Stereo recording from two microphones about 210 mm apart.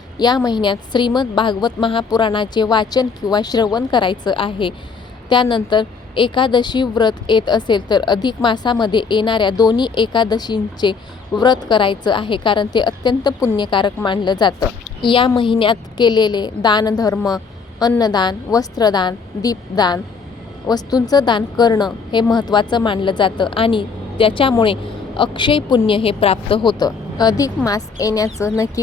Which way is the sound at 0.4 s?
20° left (ahead or behind).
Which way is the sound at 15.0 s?
25° left (ahead or behind).